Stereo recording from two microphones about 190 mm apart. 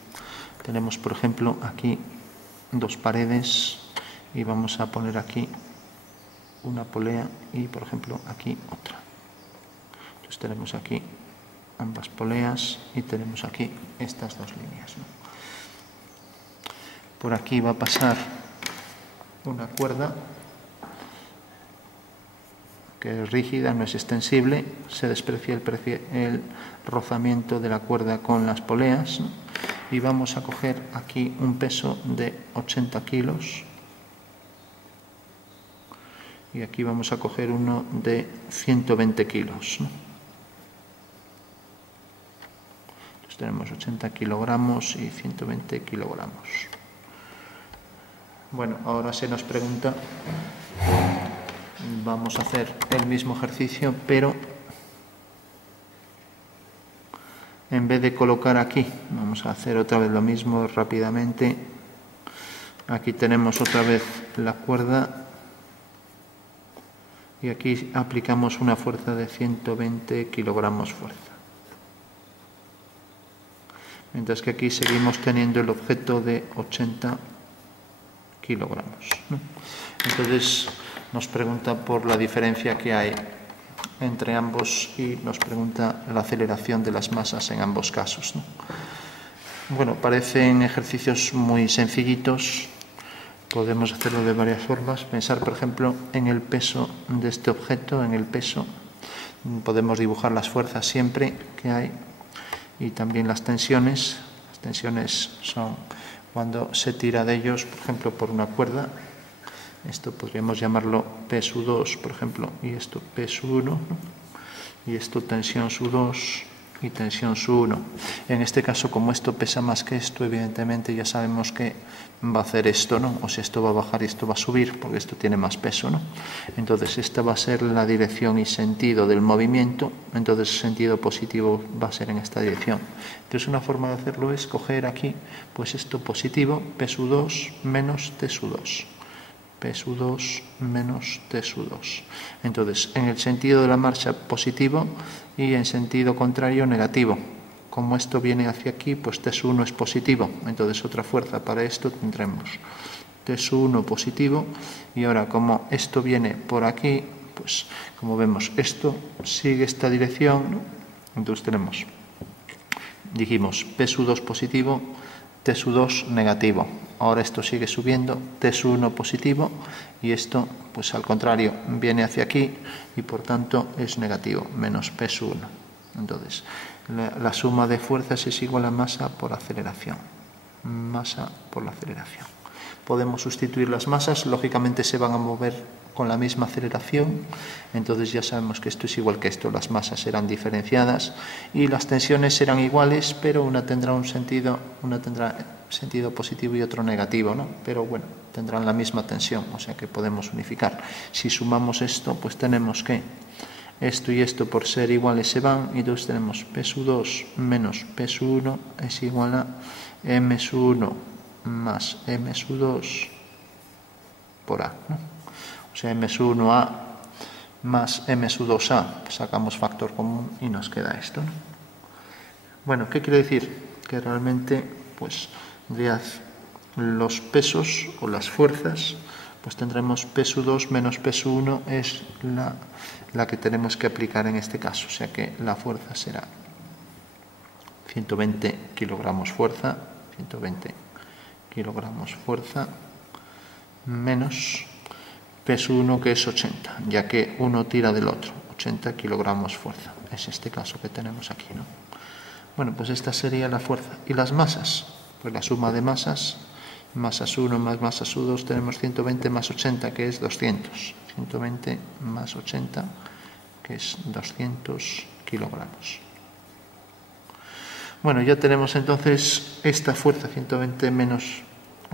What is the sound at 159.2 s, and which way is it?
Speech, centre (ahead or behind).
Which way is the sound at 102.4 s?
Centre (ahead or behind).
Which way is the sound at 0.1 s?
Centre (ahead or behind).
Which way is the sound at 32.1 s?
15° left (ahead or behind).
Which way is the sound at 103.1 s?
Centre (ahead or behind).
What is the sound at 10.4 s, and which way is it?
Speech, centre (ahead or behind).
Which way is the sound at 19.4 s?
Centre (ahead or behind).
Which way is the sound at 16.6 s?
Centre (ahead or behind).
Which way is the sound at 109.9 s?
Centre (ahead or behind).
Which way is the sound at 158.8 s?
20° left (ahead or behind).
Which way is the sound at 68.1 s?
Centre (ahead or behind).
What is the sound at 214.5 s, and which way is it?
Pig, centre (ahead or behind).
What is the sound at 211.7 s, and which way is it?
A man's voice, centre (ahead or behind).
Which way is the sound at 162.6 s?
Centre (ahead or behind).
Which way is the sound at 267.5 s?
Centre (ahead or behind).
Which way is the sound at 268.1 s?
Centre (ahead or behind).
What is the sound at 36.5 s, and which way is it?
Speech, centre (ahead or behind).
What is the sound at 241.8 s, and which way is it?
Speech, 5° left (ahead or behind).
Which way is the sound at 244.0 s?
Centre (ahead or behind).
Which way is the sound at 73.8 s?
Centre (ahead or behind).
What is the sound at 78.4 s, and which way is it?
Speech, 5° left (ahead or behind).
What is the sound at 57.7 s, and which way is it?
Speech, centre (ahead or behind).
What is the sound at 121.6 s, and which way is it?
A man's voice, centre (ahead or behind).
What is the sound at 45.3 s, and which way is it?
Speech, centre (ahead or behind).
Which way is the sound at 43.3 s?
5° left (ahead or behind).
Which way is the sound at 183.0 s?
Centre (ahead or behind).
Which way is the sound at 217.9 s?
Centre (ahead or behind).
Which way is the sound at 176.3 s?
Centre (ahead or behind).